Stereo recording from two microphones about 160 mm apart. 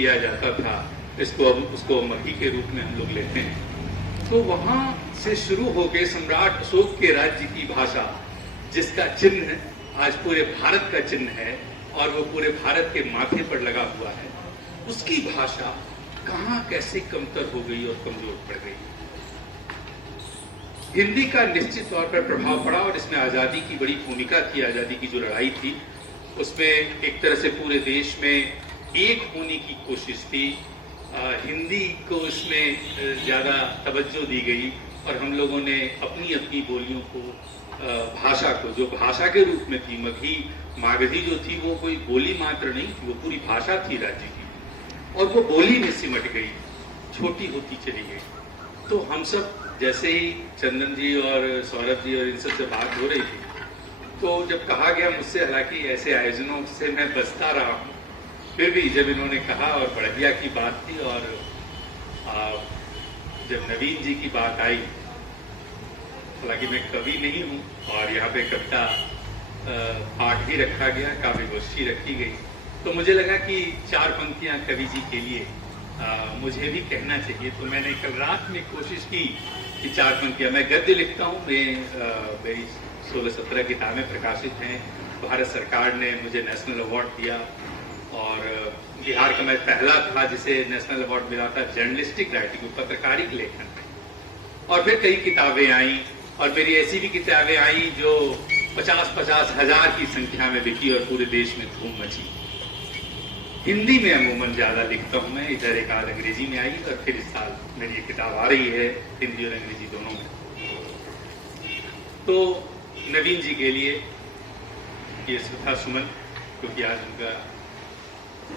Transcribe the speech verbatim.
किया जाता था, इसको उसको मही के रूप में हम लोग लेते हैं। तो वहां से शुरू होकर सम्राट अशोक के राज्य की भाषा, जिसका चिन्ह आज पूरे भारत का चिन्ह है और वो पूरे भारत के माथे पर लगा हुआ है, उसकी भाषा कहां कैसे कमतर हो गई और कमजोर पड़ गई। हिंदी का निश्चित तौर पर प्रभाव पड़ा और इसमें आजादी की बड़ी भूमिका थी। आजादी की जो लड़ाई थी उसमें एक तरह से पूरे देश में एक होने की कोशिश थी। आ, हिंदी को इसमें ज्यादा तवज्जो दी गई और हम लोगों ने अपनी अपनी बोलियों को, भाषा को, जो भाषा के रूप में थी, मगही मागधी जो थी वो कोई बोली मात्र नहीं थी, वो पूरी भाषा थी राज्य की, और वो बोली में सिमट गई, छोटी होती चली गई। तो हम सब जैसे ही चंदन जी और सौरभ जी और इन सब से बात हो रही थी, तो जब कहा गया मुझसे, हालांकि ऐसे आयोजनों से मैं बचता रहा हूँ, फिर भी जब इन्होंने कहा और बढ़िया की बात थी, और आ, जब नवीन जी की बात आई, हालांकि मैं कवि नहीं हूँ और यहाँ पे कविता पाठ भी रखा गया, काव्य गोष्ठी रखी गई, तो मुझे लगा कि चार पंक्तियां कवि जी के लिए आ, मुझे भी कहना चाहिए। तो मैंने कल रात में कोशिश की कि चार पंक्तियां, मैं गद्य लिखता हूँ, मैं मेरी सोलह सत्रह किताबें प्रकाशित हैं, भारत सरकार ने मुझे नेशनल अवार्ड दिया और बिहार का मैं पहला था जिसे नेशनल अवार्ड मिला था जर्नलिस्टिक राइटिंग, पत्रकारिक लेखन में। और फिर कई किताबें आई और मेरी ऐसी भी किताबें आई जो पचास पचास हजार की संख्या में बिकी और पूरे देश में धूम मची। हिंदी में अमूमन ज्यादा लिखता हूं मैं, इधर एक आध अंग्रेजी में आई और फिर इस साल मेरी ये किताब आ रही है हिंदी और अंग्रेजी दोनों में। तो नवीन जी के लिए ये श्रद्धा सुमन, क्योंकि आज उनका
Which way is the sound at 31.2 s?
75° left (ahead or behind).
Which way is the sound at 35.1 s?
90° left.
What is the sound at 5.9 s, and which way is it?
Speech, 85° left.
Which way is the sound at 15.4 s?
75° left (ahead or behind).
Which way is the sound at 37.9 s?
80° left.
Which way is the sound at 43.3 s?
85° left.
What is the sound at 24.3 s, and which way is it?
A man's voice, 85° left.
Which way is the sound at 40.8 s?
80° left.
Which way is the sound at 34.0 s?
80° left.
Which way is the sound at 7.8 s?
90° left.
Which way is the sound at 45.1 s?
75° left (ahead or behind).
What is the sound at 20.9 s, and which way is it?
Speech, 80° left.